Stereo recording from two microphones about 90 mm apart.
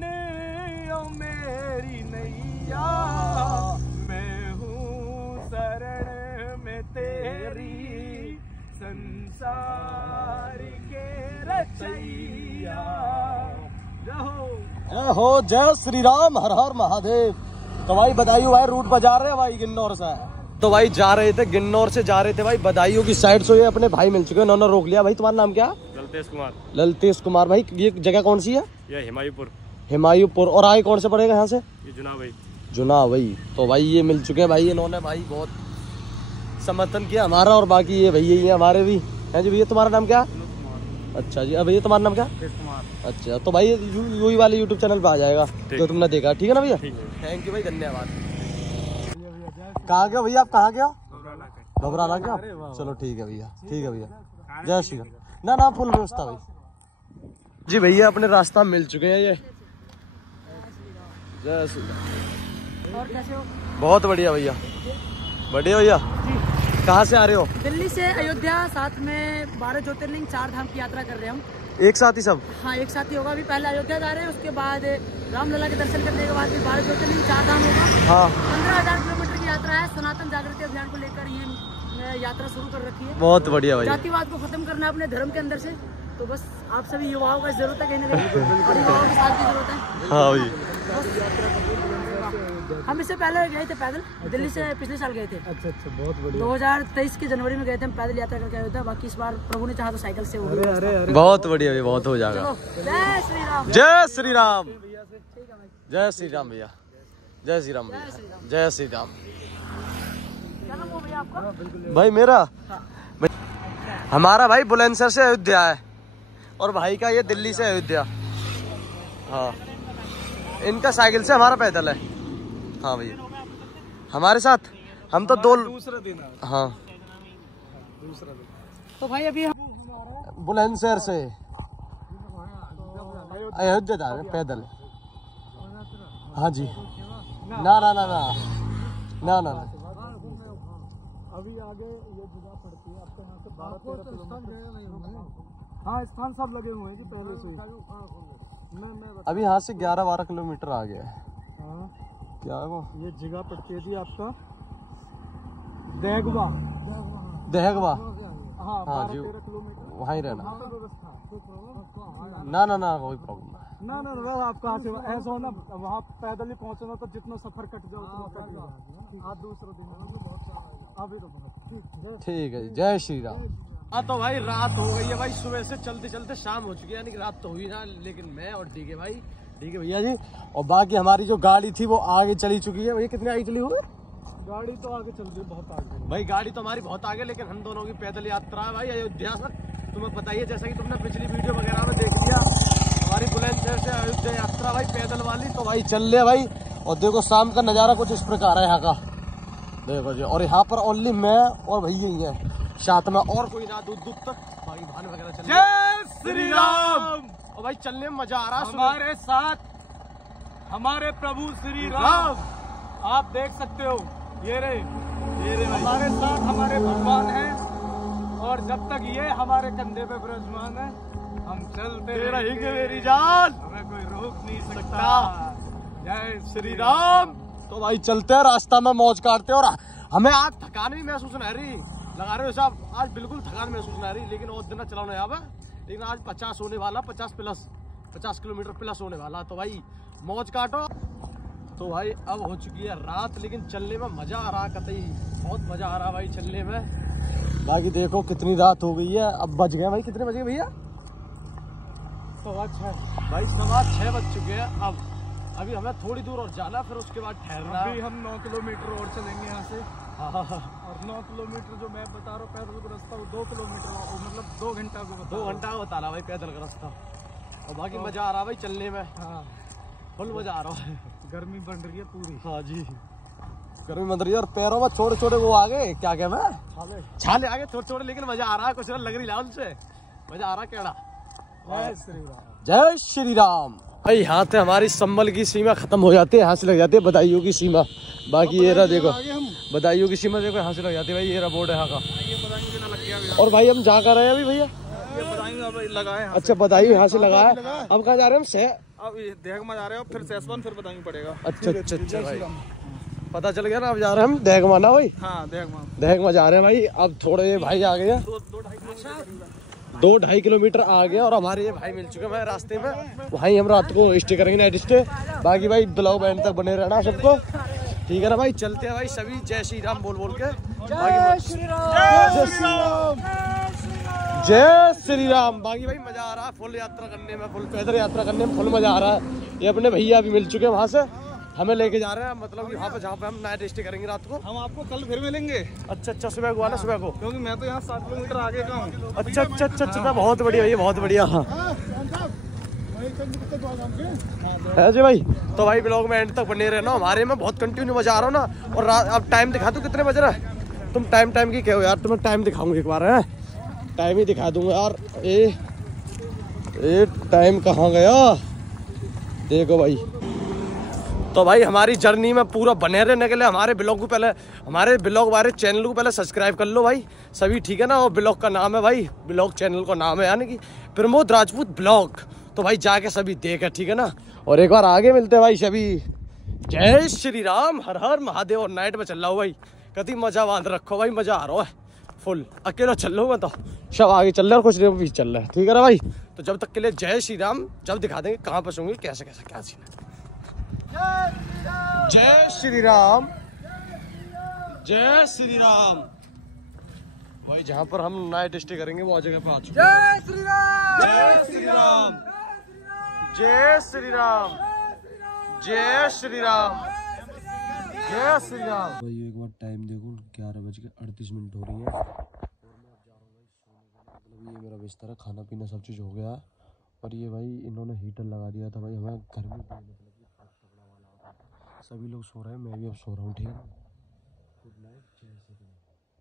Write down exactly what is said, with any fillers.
ओ मेरी नैया मैं हूँ शरण में तेरी संसार के रचैया। जय हो, जय श्री राम, हर हर महादेव। तो भाई बदायूं भाई रूट पर जा रहे हैं भाई गिन्नौर से। तो भाई जा रहे थे गिन्नौर से जा रहे थे भाई बदायूं की साइड से। ये अपने भाई मिल चुके हैं, उन्होंने रोक लिया। भाई तुम्हारा नाम क्या? ललतेश कुमार। ललतेश कुमार भाई, ये जगह कौन सी है? ये हिमायूपुर। हिमायूपुर। और आगे कौन से पड़ेगा यहाँ से? ये जुनावई। जुनावई। तो भाई ये मिल चुके हैं भाई, इन्होंने भाई बहुत समर्थन किया हमारा। और बाकी ये भैया ही है हमारे भी हैं जी। भैया तुम्हारा नाम क्या? अच्छा जी। अब भैया तुम्हारा नाम क्या? अच्छा। तो भाई यू वाले यूट्यूब चैनल पे आ जाएगा जो तुमने देखा, ठीक है ना भैया? थैंक यू भाई, धन्यवाद। कहाँ गया भैया आप? कहाँ गया? घबराना क्या? चलो ठीक है भैया, ठीक है भैया, जय श्री राम। ना ना फुल व्यवस्था भाई जी। भैया अपने रास्ता मिल चुके हैं ये। जय श्री राम। और कैसे हो? बहुत बढ़िया भैया, बढ़िया भैया। कहाँ से आ रहे हो? दिल्ली से अयोध्या, साथ में बारह ज्योतिर्लिंग चार धाम की यात्रा कर रहे हैं हम एक साथ ही सब। हाँ एक साथ ही होगा। अभी पहले अयोध्या जा रहे हैं, उसके बाद रामलला के दर्शन करने के बाद भी बारह ज्योतिर्लिंग चार धाम होगा। हाँ पंद्रह हजार किलोमीटर की यात्रा है। सनातन जागृति अभियान को लेकर ये यात्रा शुरू कर रखी है। बहुत बढ़िया भाई। जातिवाद को खत्म करना है अपने धर्म के अंदर से, तो बस आप सभी युवाओं का जरूरत है कहीं ना कहीं, और युवाओं के साथ की जरूरत है। हाँ भाई। हम इससे पहले गए थे पैदल, दिल्ली से पिछले साल गए थे। अच्छा अच्छा, बहुत बढ़िया। दो हजार तेईस के जनवरी में गए थे हम पैदल यात्रा करके आए थे। बाकी इस बार प्रभु ने चाहा तो साइकिल से। अरे अरे अरे बहुत बढ़िया भैया, बहुत हो जाएगा। जय श्री राम। जय श्री राम। जय श्री राम भैया, जय श्री राम भैया, जय श्री राम। क्या नाम है भैया आपका? भाई मेरा हमारा भाई बुलंदशहर से अयोध्या है, और भाई का ये दिल्ली से अयोध्या। हाँ इनका साइकिल से, हमारा पैदल है। हाँ भैया हमारे साथ हम तो दो दूसरा दिन। हाँ दूसरा दिन। तो भाई अभी हम बुलंदशहर से अयोध्या जा रहे पैदल। हाँ जी। ना ना ना ना ना ना अभी आगे ये जगह पड़ती है आपके यहाँ से बारह तेरह किलोमीटर। हाँ स्थान सब लगे हुए हैं जी पहले से। अभी यहाँ से ग्यारह बारह किलोमीटर आ गया है। क्या है वो? ये जगह पड़ती है जी आपका दहगवा। दहगवा। हाँ हाँ जी, वहीं रहना। ना ना ना कोई प्रॉब्लम नहीं। ना ना ना आप कहाँ से ऐसा हो ना, वहाँ पैदल ही पहुँचना तो जितना सफर कट जाओ आप दूसरा दिन अभी तो ठीक है। जय श्री राम। हाँ तो भाई रात हो गई है भाई, सुबह से चलते चलते शाम हो चुकी है, यानी कि रात तो हुई ना, लेकिन मैं और डीके भाई, ठीक है भैया जी, और बाकी हमारी जो गाड़ी थी वो आगे चली चुकी है। भैया कितने आगे चली हुई? गाड़ी तो आगे चल रही, बहुत आगे भाई, गाड़ी तो हमारी बहुत आगे, लेकिन हम दोनों की पैदल यात्रा है भाई अयोध्या से। तुम्हें पता ही है, जैसा कि तुमने पिछली वीडियो वगैरह में देख लिया, हमारी बुलंदशहर से अयोध्या यात्रा भाई पैदल वाली। तो भाई चल ले भाई, और देखो शाम का नज़ारा कुछ इस प्रकार है यहाँ का, देखो जी। और यहाँ पर ओनली मैं और भैया ही है साथ में, और कोई ना दूर दूर तक भाई भान वगैरह चल। जय श्री राम। और भाई चलने में मजा आ रहा है। हमारे साथ हमारे प्रभु श्री राम, आप देख सकते हो, ये रे ये रे हमारे साथ हमारे भगवान हैं, और जब तक ये हमारे कंधे पे विराजमान है हम चलते रहेंगे मेरी जान, हमें कोई रोक नहीं सकता। जय श्री राम। तो भाई चलते हैं, रास्ता में मौज काटते हैं, और हमें आज थकान भी महसूस नहीं रही। लगा रहे हो साहब। आज बिल्कुल थकान महसूस नहीं आ रही, लेकिन और दिन चलाना यहाँ पे। लेकिन आज पचास होने वाला, पचास प्लस, पचास किलोमीटर प्लस होने वाला। तो भाई मौज काटो। तो भाई अब हो चुकी है रात, लेकिन चलने में मजा आ रहा, कतई बहुत मजा आ रहा भाई चलने में। बाकी देखो कितनी रात हो गई है। अब बज गए भाई, कितने बज गए भैया? सवा छः भाई, सवा छः बज चुके हैं। अब अभी हमें थोड़ी दूर और जाना, फिर उसके बाद ठहरना। अभी हम नौ किलोमीटर और चलेंगे यहाँ से। हाँ और नौ किलोमीटर जो मैं बता रहा हूँ पैदल का रास्ता, वो दो किलोमीटर मतलब दो घंटा को दो घंटा का बता रहा भाई पैदल का रास्ता। और बाकी मजा आ रहा भाई चलने में। हाँ फुल मजा आ रहा है। गर्मी बन रही है पूरी। हाँ जी गर्मी बन रही है, और पैरों में छोटे छोटे वो आ गए, क्या क्या मैं छाले छाले आ गए छोटे छोटे, लेकिन मजा आ रहा है। कुछ लग रही है उनसे, मजा आ रहा है। केड़ा जय श्री राम, जय श्री राम। भाई यहाँ से हमारी संबल की सीमा खत्म हो जाती है, यहाँ से लग जाती है बदायूं की सीमा। बाकी ये रहा देखो बदायूं की सीमा, देखो यहाँ से लग जाती है भाई। ये रहा बोर्ड है यहाँ का। और भाई हम जहाँ कर रहे हैं अभी भैया, लगाए। अच्छा बदायूं यहाँ से लगाया। अब कहाँ जा रहे हैं हम? से अब देहगमा जा रहे हैं, फिर सेसवन, फिर बदायूं पड़ेगा। अच्छा अच्छा अच्छा भाई पता चल गया ना। अब जा रहे हैं हम देहगमा ना भाई। हाँ देहगमा देहगमा जा रहे हैं भाई। अब थोड़े भाई आ गए, दो ढाई किलोमीटर आ गया, और हमारे ये भाई मिल चुके हैं रास्ते में। वहीं हम रात को स्टे करेंगे, नाइट स्टे। बाकी भाई ब्लॉग एंड तक बने रहना सबको, ठीक है ना भाई। चलते हैं भाई सभी जय श्री राम बोल बोल के। जय श्री राम, जय श्री राम, जय श्री राम। बाकी भाई मजा आ रहा है फुल यात्रा करने में, फुल पैदल यात्रा करने में फुल मजा आ रहा है। ये अपने भैया भी मिल चुके हैं, वहाँ से हमें लेके जा रहे हैं, मतलब यहाँ पे जहाँ पे हम नाइट स्टे करेंगे रात को। हम आपको कल फिर मिलेंगे। अच्छा अच्छा सुबह को आना, सुबह को, क्योंकि मैं तो यहाँ सात किलोमीटर आगे का हूँ। अच्छा अच्छा अच्छा अच्छा बहुत बढ़िया भैया, बहुत बढ़िया। हाँ है जी भाई। तो भाई ब्लॉग में एंड तक बने रहना, हमारे में बहुत कंटिन्यू मजा आ रहा हो ना। और अब टाइम दिखा दूँ कितने बज रहा है? तुम टाइम टाइम की कहो यार, तुम्हें टाइम दिखाऊंगा एक बार है, टाइम ही दिखा दूंगा यार। ए ए टाइम कहाँ गया देखो भाई। तो भाई हमारी जर्नी में पूरा बने रहने के लिए हमारे ब्लॉग को पहले, हमारे ब्लॉग वाले चैनल को पहले सब्सक्राइब कर लो भाई सभी, ठीक है ना। और ब्लॉग का नाम है भाई, ब्लॉग चैनल का नाम है यानी कि प्रमोद राजपूत ब्लॉग। तो भाई जाके सभी देखे, ठीक है ना। और एक बार आगे मिलते हैं भाई सभी। जय श्री राम, हर हर महादेव। और नाइट में चल रहा हूँ भाई, कभी मजा बांध रखो भाई, मजा आ रहा है फुल। अकेला चल रहा हूँ मैं, तो सब आगे चल रहे हैं और कुछ देर भी चल रहा है, ठीक है ना भाई। तो जब तक के लिए जय श्री राम, जब दिखा देंगे कहाँ फंसूंगे, कैसे कैसे क्या सीन है। जय श्री राम, जय श्री राम। भाई जहाँ पर हम नाइट स्टे करेंगे वो जगह पे आ चुके हैं। जय श्री राम, जय श्री राम, जय श्री राम, जय श्री राम, जय श्री राम। भाई एक बार टाइम देखो, ग्यारह बज के अड़तीस मिनट हो रही है, और मैं जा रहा हूँ भाई सोने के लिए। मतलब ये मेरा बिस्तर है, खाना पीना सब चीज़ हो गया। और ये भाई इन्होंने हीटर लगा दिया था भाई, हमें गर्मी मतलब तगड़ा वाला। सभी लोग सो रहे हैं, मैं भी अब सो रहा हूँ, ठीक है। गुड नाइट, जय श्री राम।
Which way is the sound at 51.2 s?
35° left (ahead or behind).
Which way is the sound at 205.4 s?
20° left (ahead or behind).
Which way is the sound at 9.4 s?
25° left (ahead or behind).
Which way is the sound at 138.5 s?
15° left (ahead or behind).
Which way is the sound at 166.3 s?
40° left (ahead or behind).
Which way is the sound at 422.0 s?
10° left (ahead or behind).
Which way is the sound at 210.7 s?
15° left (ahead or behind).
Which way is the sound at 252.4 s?
15° left (ahead or behind).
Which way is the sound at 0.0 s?
15° left (ahead or behind).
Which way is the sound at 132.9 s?
20° left (ahead or behind).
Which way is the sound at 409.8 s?
15° right (ahead or behind).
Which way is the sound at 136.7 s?
20° left (ahead or behind).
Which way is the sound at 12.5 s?
20° left (ahead or behind).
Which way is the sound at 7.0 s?
15° left (ahead or behind).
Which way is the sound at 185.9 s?
20° left (ahead or behind).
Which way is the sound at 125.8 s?
50° left (ahead or behind).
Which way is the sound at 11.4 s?
20° left (ahead or behind).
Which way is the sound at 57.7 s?
25° left (ahead or behind).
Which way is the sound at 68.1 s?
5° right (ahead or behind).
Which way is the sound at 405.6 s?
10° left (ahead or behind).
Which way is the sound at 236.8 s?
20° left (ahead or behind).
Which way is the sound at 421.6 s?
25° left (ahead or behind).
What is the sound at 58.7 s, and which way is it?
Speech, 70° left (ahead or behind).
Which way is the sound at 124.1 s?
50° left (ahead or behind).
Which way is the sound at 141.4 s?
45° left (ahead or behind).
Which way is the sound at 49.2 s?
20° left (ahead or behind).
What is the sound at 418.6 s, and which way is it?
Speech, 20° left (ahead or behind).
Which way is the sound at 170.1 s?
35° right (ahead or behind).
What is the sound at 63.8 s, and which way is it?
Speech, 15° right (ahead or behind).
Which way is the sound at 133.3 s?
35° left (ahead or behind).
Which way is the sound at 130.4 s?
50° left (ahead or behind).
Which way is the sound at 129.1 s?
35° left (ahead or behind).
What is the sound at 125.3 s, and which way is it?
Speech, 30° left (ahead or behind).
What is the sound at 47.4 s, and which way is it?
Speech, 5° right (ahead or behind).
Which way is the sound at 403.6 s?
30° left (ahead or behind).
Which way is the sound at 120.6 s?
30° left (ahead or behind).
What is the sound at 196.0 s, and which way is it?
Speech, 10° left (ahead or behind).